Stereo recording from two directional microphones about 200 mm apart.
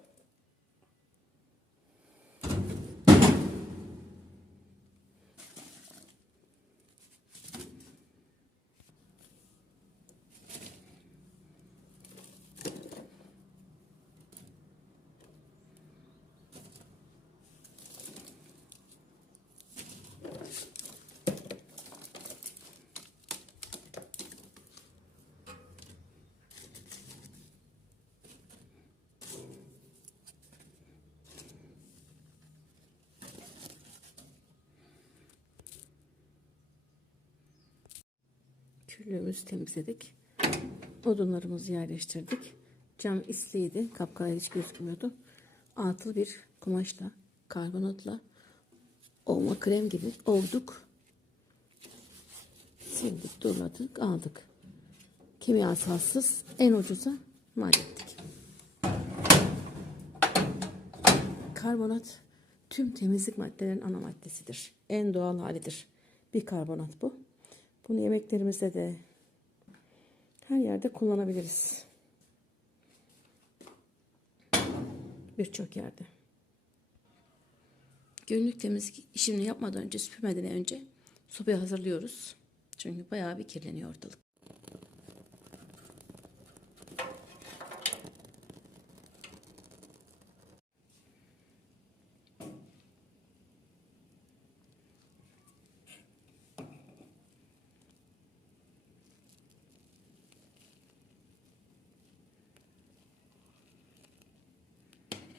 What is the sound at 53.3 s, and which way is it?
A woman's voice, 20° left (ahead or behind).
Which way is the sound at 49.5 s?
20° left (ahead or behind).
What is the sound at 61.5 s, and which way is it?
A woman's voice, 15° left (ahead or behind).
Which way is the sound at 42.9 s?
10° left (ahead or behind).